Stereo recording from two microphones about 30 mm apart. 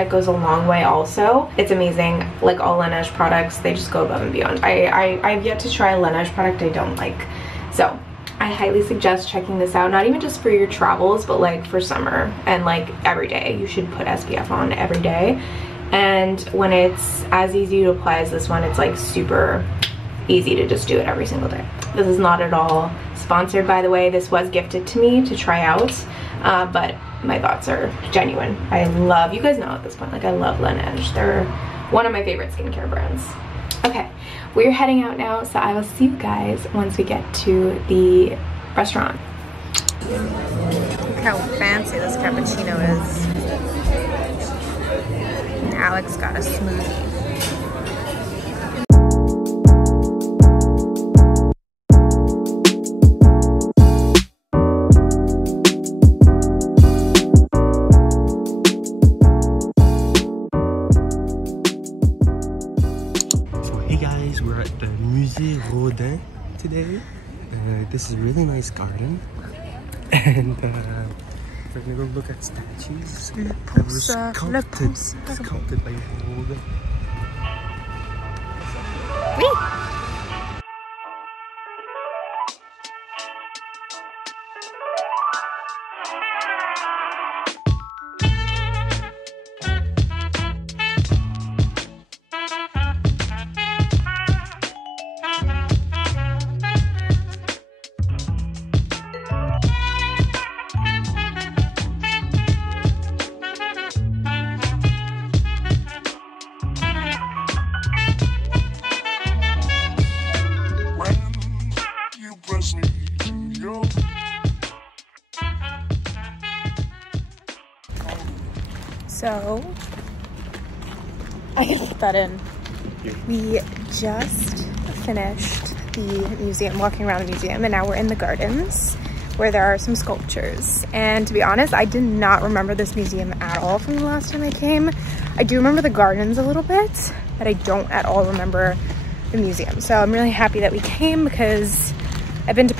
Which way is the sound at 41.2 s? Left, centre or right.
Right.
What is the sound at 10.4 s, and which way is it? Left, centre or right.
A woman's voice, centre.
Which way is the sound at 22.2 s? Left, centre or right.
Centre.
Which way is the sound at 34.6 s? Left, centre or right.
Centre.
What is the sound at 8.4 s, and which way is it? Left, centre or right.
A woman's voice, centre.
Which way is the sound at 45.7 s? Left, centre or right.
Right.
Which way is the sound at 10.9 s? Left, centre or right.
Centre.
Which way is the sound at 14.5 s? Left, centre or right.
Centre.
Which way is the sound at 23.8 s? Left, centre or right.
Centre.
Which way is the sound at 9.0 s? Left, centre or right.
Centre.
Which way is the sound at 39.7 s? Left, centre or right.
Centre.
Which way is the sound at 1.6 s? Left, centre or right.
Centre.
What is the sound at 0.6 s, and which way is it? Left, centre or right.
A woman's voice, centre.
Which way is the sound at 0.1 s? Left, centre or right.
Centre.